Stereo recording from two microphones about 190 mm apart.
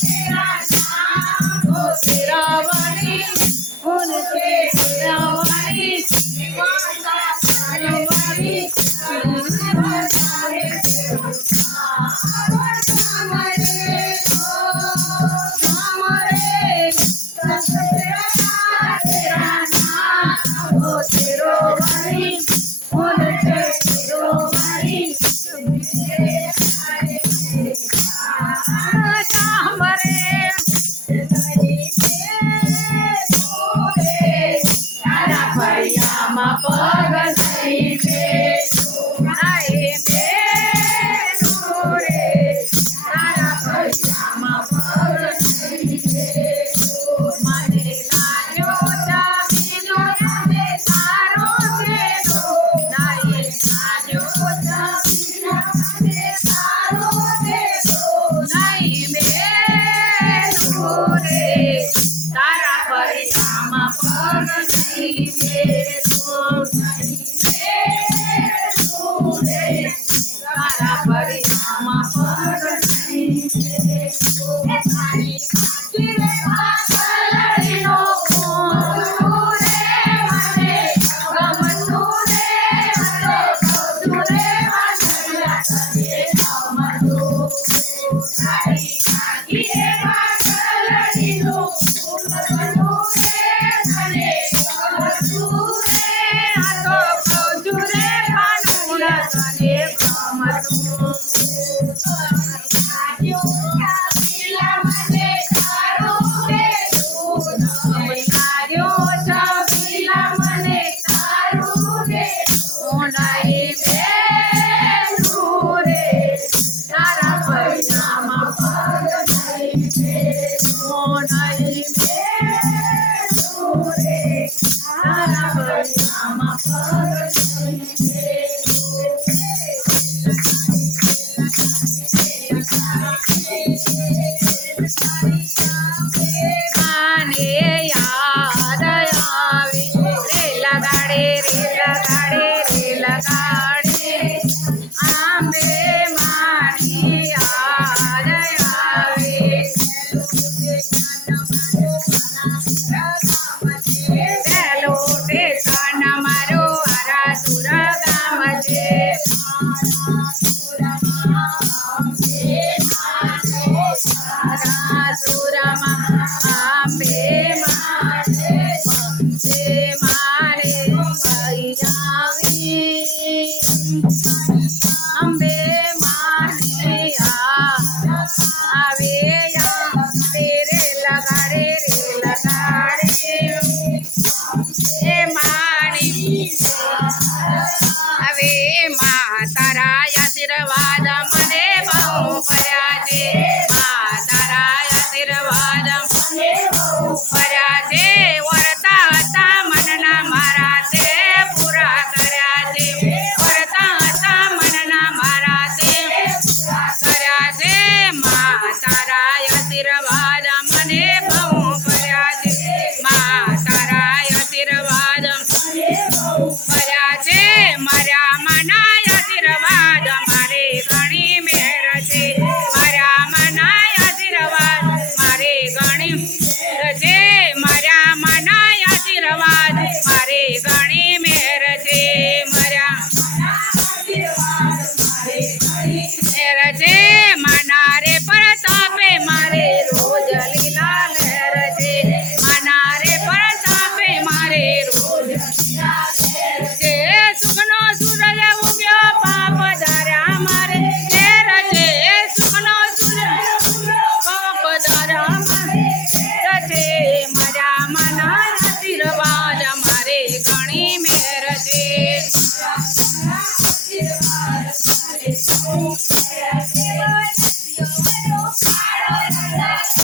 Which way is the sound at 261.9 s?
5° right (ahead or behind).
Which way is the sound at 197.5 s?
5° right (ahead or behind).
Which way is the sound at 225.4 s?
5° right (ahead or behind).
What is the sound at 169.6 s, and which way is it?
Music, 20° right (ahead or behind).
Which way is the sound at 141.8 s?
10° right (ahead or behind).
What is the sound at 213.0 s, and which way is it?
Music, centre (ahead or behind).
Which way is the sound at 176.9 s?
20° right (ahead or behind).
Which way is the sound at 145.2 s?
15° right (ahead or behind).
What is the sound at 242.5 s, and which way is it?
Music, centre (ahead or behind).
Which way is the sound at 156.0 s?
5° right (ahead or behind).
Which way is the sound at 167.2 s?
20° right (ahead or behind).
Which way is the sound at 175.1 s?
20° right (ahead or behind).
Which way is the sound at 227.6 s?
Centre (ahead or behind).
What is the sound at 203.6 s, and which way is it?
Music, 5° right (ahead or behind).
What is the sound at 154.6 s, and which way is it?
Music, 10° right (ahead or behind).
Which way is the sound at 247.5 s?
5° right (ahead or behind).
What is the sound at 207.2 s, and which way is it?
Music, 5° right (ahead or behind).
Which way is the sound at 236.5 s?
5° right (ahead or behind).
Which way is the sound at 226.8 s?
Centre (ahead or behind).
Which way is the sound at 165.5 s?
20° right (ahead or behind).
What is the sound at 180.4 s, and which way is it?
Music, 20° right (ahead or behind).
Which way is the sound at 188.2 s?
Centre (ahead or behind).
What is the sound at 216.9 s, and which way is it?
Music, centre (ahead or behind).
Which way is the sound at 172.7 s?
20° right (ahead or behind).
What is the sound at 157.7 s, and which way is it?
Music, 5° right (ahead or behind).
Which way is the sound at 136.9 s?
Centre (ahead or behind).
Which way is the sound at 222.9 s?
5° right (ahead or behind).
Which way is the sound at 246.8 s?
5° right (ahead or behind).